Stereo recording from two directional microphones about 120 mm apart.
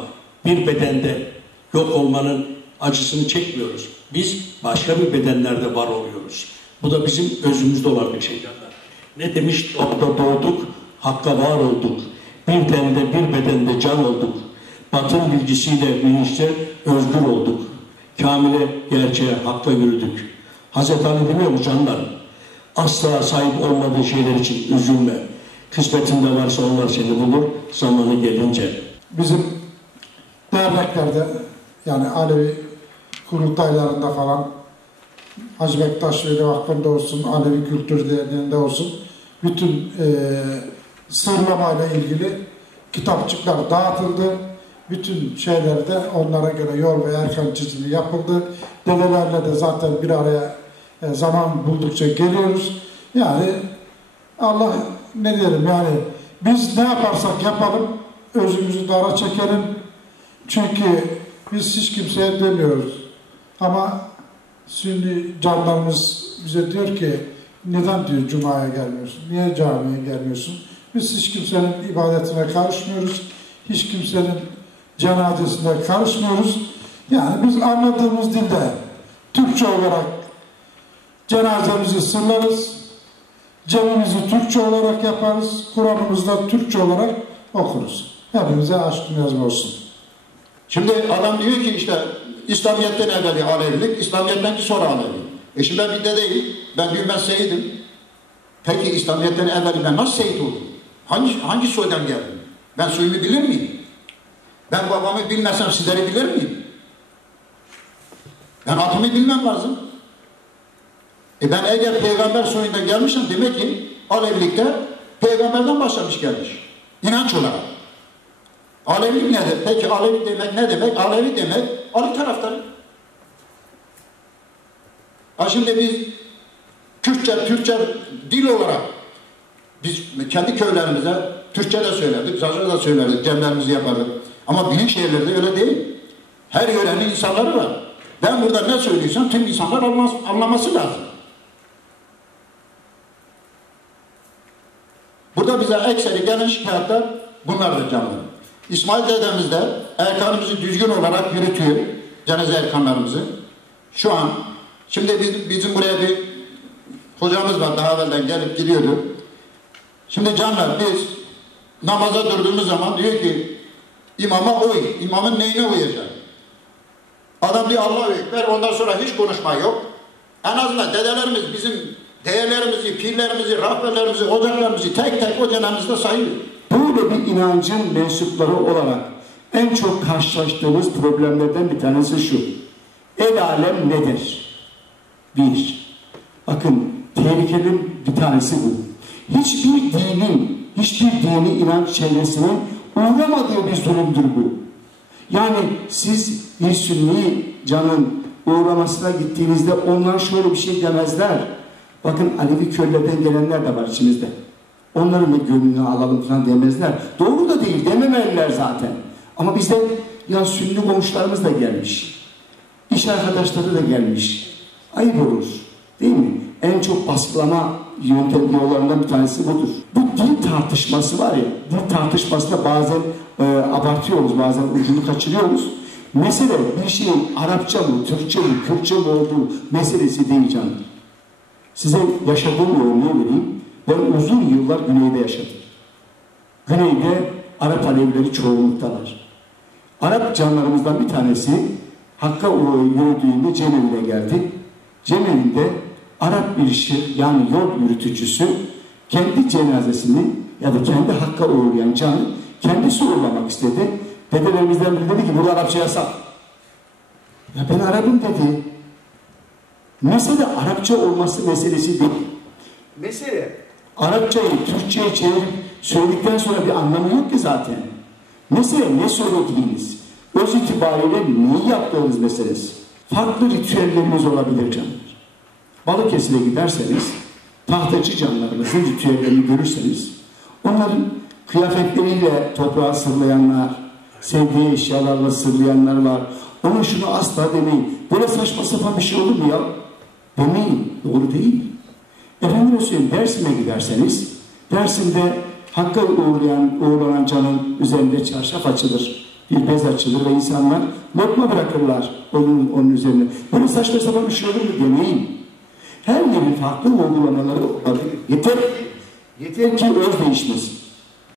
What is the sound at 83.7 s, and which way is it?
Speech, 25° left (ahead or behind).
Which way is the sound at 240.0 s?
20° left (ahead or behind).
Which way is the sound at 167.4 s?
20° left (ahead or behind).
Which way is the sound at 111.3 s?
15° left (ahead or behind).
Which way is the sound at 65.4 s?
25° left (ahead or behind).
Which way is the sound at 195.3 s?
20° left (ahead or behind).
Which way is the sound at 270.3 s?
20° left (ahead or behind).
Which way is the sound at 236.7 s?
20° left (ahead or behind).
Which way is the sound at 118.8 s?
15° left (ahead or behind).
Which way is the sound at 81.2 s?
25° left (ahead or behind).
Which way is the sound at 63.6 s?
25° left (ahead or behind).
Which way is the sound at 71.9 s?
25° left (ahead or behind).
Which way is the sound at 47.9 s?
25° left (ahead or behind).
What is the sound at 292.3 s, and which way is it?
A man's voice, 20° left (ahead or behind).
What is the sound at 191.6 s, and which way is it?
A man's voice, 20° left (ahead or behind).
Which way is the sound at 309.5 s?
20° left (ahead or behind).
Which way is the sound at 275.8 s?
20° left (ahead or behind).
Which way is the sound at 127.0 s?
15° left (ahead or behind).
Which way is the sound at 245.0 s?
20° left (ahead or behind).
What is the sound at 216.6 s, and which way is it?
A man's voice, 20° left (ahead or behind).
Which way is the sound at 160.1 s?
15° left (ahead or behind).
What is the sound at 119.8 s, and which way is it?
A man's voice, 15° left (ahead or behind).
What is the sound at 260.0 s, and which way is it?
A man's voice, 20° left (ahead or behind).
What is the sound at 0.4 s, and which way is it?
A man's voice, 25° left (ahead or behind).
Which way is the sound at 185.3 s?
20° left (ahead or behind).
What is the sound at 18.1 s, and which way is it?
A man's voice, 25° left (ahead or behind).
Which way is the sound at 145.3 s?
15° left (ahead or behind).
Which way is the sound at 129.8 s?
15° left (ahead or behind).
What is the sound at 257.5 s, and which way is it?
A man's voice, 20° left (ahead or behind).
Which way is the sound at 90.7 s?
15° left (ahead or behind).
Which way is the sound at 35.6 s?
25° left (ahead or behind).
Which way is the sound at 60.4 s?
25° left (ahead or behind).